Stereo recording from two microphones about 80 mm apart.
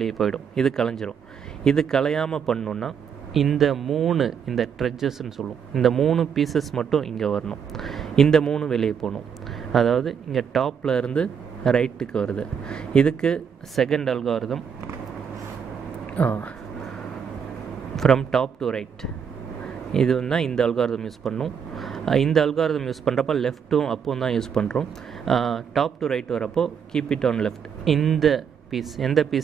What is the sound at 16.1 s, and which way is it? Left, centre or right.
Speech, centre.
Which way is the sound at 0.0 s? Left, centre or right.
Centre.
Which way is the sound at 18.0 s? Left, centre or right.
Centre.